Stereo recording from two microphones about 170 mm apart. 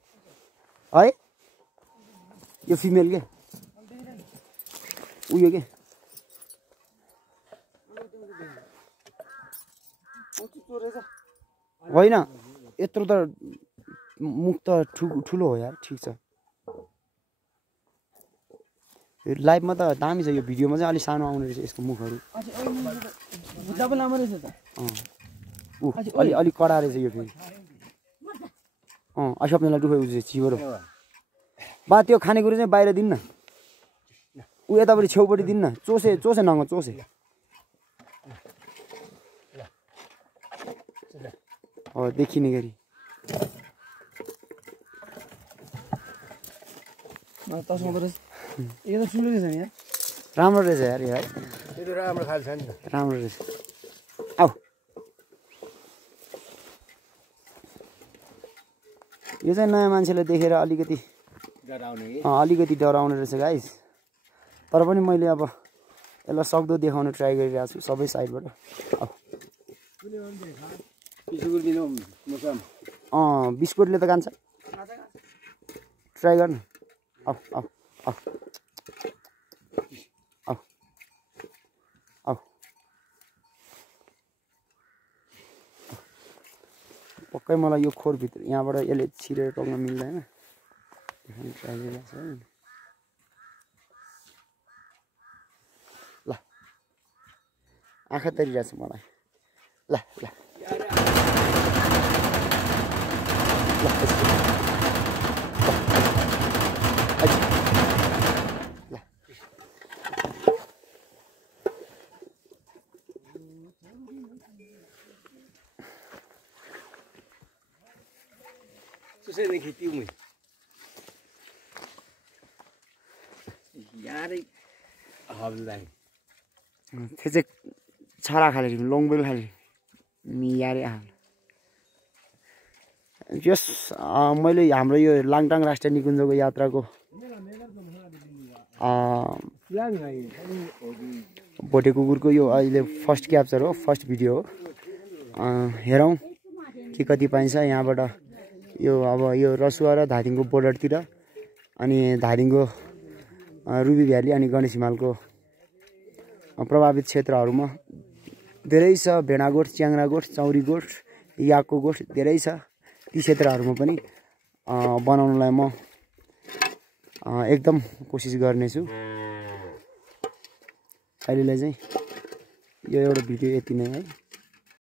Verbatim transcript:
है यो फिमेल के उयो के होइन यत्रो त मुख त ठुलो हो यार ठीक छ लाइभमा त दामी छ यो भिडियोमा चाहिँ अलि सानो आउने रहेछ यसको मुखहरू बुझ्दा लामो रहेछ त उ अलि अलि कडा रहेछ यो फेरि अँ सबैलाई दुखै उठ्छ चिबरो बा त्यो खानेकुरो चाहिँ बाहिर दिन्न उ यतापट्टि छेउपट्टि दिन्न चोसे चोसे नङ चोसे हो देखिने गरी राम्रो रहेछ यार यार राम्रो खाल्छ नि राम्रो रहेछ आऊ यो चाहिँ नयाँ मान्छेले देखेर अलिकति डराउने अलिकति डराउने रहेछ गाइस तर पनि मैले अब यसलाई सक्दो देखाउने ट्राई गरिरहेको छु सबै साइडबाट अँ बिस्कुटले त कान्छ ट्राई गर्नु आऊ आऊ आऊ आऊ आऊ पक्कै मलाई यो खोरभित्र यहाँबाट यसले छिरेर टक्न मिल्दैन देखाउने ट्राई गरिरहेको छ ल आँखा तरिरहेको छ मलाई ल ल Susah nih खेती में यार हल्लाई त्यसै छाडा खाले लङबेल खाले मियारे हाल जस मैले हाम्रो यो लाङटाङ राष्ट्रिय निकुञ्जको यात्राको अ भोटे कुकुरको यो अहिले फर्स्ट क्याप्चर हो फर्स्ट भिडियो हो हेरौं के कति पाइन्छ यहाँबाट यो अब यो रसुवा र धादिङको बोर्डरतिर अनि धादिङको रुबी भ्याली अनि गणेश हिमालको प्रभावित क्षेत्रहरुमा धेरै छ भेडागोठ च्याङ्रा गोठ चौरी गोठ याकको गोठ धेरै छ ती क्षेत्रहरुमा पनि बनाउनलाई म एकदम कोसिस गर्ने छु अहिलेलाई चाहिँ यो एउटा भिडियो यति नै है।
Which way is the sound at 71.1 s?
65° left (ahead or behind).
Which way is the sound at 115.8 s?
15° right (ahead or behind).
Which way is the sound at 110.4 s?
30° right (ahead or behind).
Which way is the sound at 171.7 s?
55° left (ahead or behind).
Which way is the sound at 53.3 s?
25° left (ahead or behind).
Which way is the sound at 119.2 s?
70° right (ahead or behind).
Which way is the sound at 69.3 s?
65° left (ahead or behind).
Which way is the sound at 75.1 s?
70° left (ahead or behind).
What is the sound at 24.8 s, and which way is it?
Speech, 45° right (ahead or behind).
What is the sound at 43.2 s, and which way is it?
Goose, 20° left (ahead or behind).